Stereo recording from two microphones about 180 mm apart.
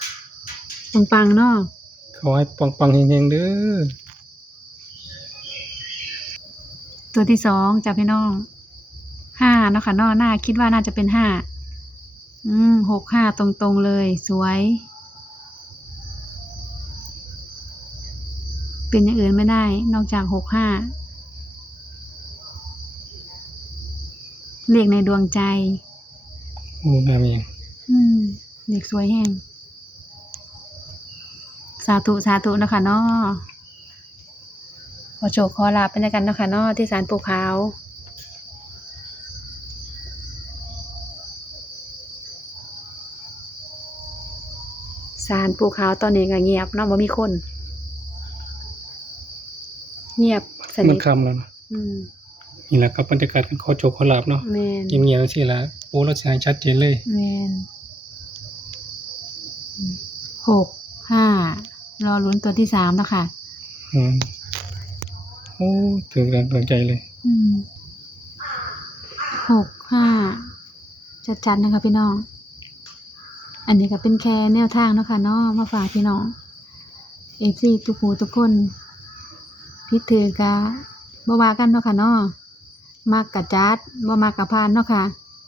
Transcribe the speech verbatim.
ปังๆเนาะขอให้ปังๆเฮงๆเด้อตัวที่สองจ้ะพี่น้องห้าเนาะค่ะเนาะน่าคิดว่าน่าจะเป็นห้าอืมหกห้าตรงๆเลยสวยเป็นอย่างอื่นไม่ได้นอกจากหกห้าเลขในดวงใจโอ้แบบนี้อืมเลขสวยแห้งสาธุสาธุนะคะเนาะขอโชคขอลาบไปด้วยกันนะคะเนาะที่ศาลปู่ขาวศาลปู่ขาวตอนนี้ก็เงียบเนาะบ่มีคนเงียบสนิทมันคำแล้วนะอืมนี่แหละครับบรรยากาศขอโชคขอลาบเนาะเงียบๆสิละโอ้เราจะให้ชัดเจนเลยแม่นหกห้ารอลุ้นตัวที่สามแล้วค่ะอืมโอ้ถึงแรงดวงใจเลยอืมหกห้าชัดๆนะคะพี่น้องอันนี้ก็เป็นแค่แนวทางเนาะค่ะเนาะมาฝากพี่น้องเอฟซีทุกผู้ทุกคนพิดถือกะบ่ว่ากันเนาะค่ะเนาะมักกะจัดบ่มักกะพานเนาะค่ะ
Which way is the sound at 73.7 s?
25° left (ahead or behind).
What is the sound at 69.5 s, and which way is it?
Speech, 25° left (ahead or behind).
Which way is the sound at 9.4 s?
10° left (ahead or behind).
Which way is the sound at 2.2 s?
15° right (ahead or behind).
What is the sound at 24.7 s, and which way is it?
Speech, 10° left (ahead or behind).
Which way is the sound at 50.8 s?
65° right (ahead or behind).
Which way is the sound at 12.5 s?
10° left (ahead or behind).